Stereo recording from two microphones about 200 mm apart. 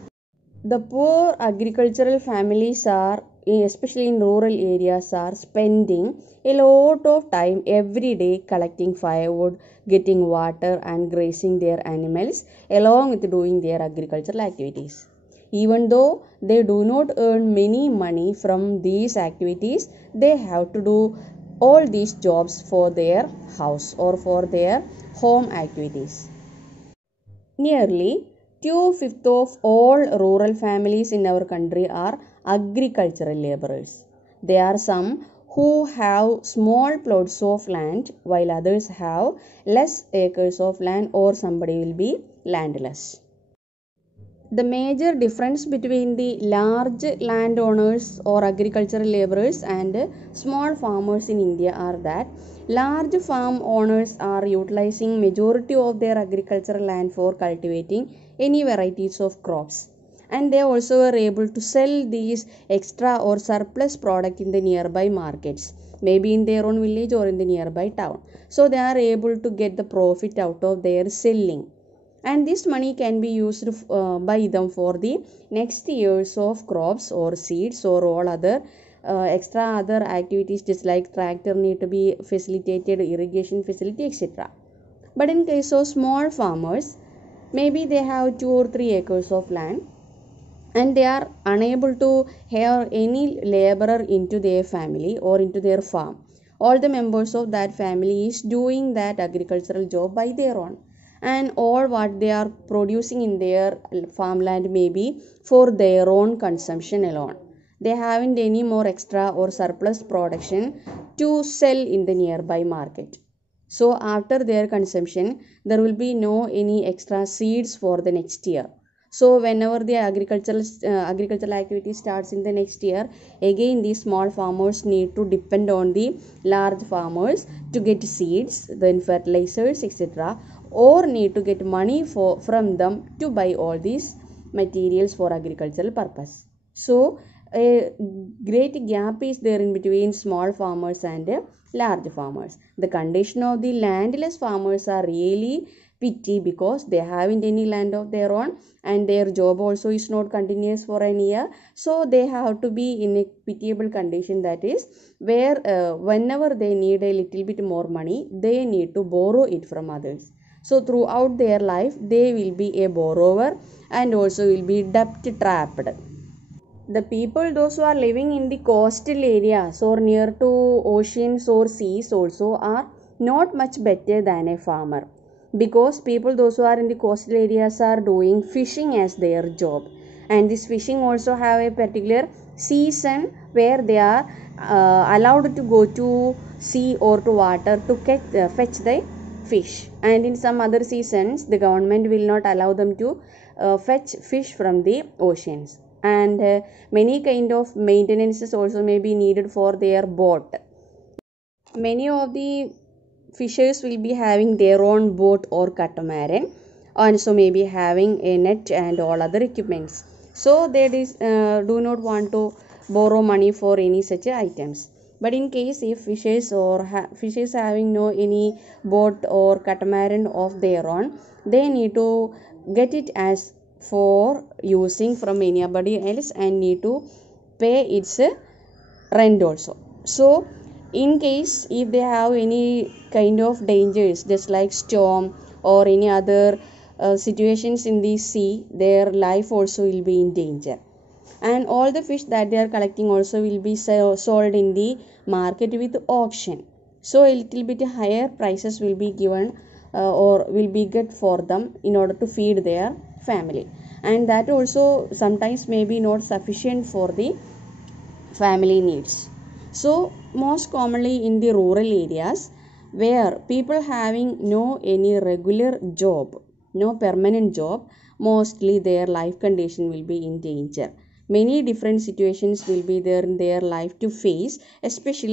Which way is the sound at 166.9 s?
10° right (ahead or behind).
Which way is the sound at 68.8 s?
Centre (ahead or behind).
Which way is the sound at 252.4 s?
10° left (ahead or behind).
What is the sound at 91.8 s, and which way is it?
Speech, centre (ahead or behind).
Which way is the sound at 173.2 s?
5° right (ahead or behind).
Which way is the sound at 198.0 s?
15° right (ahead or behind).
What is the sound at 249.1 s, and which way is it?
Speech, 15° left (ahead or behind).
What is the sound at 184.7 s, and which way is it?
A woman's voice, 20° right (ahead or behind).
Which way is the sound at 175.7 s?
20° right (ahead or behind).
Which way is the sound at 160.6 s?
Centre (ahead or behind).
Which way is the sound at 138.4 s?
5° right (ahead or behind).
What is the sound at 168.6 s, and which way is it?
A woman's voice, 15° right (ahead or behind).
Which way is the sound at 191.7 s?
10° right (ahead or behind).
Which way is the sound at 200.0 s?
20° right (ahead or behind).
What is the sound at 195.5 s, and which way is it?
A woman's voice, 15° right (ahead or behind).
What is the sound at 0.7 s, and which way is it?
A woman's voice, 10° left (ahead or behind).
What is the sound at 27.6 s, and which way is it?
Speech, 10° left (ahead or behind).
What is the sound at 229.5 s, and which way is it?
A woman's voice, 5° right (ahead or behind).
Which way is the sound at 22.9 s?
15° left (ahead or behind).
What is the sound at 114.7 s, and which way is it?
A woman's voice, centre (ahead or behind).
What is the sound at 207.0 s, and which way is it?
A woman's voice, centre (ahead or behind).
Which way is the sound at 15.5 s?
15° left (ahead or behind).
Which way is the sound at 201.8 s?
Centre (ahead or behind).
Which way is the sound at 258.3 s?
5° right (ahead or behind).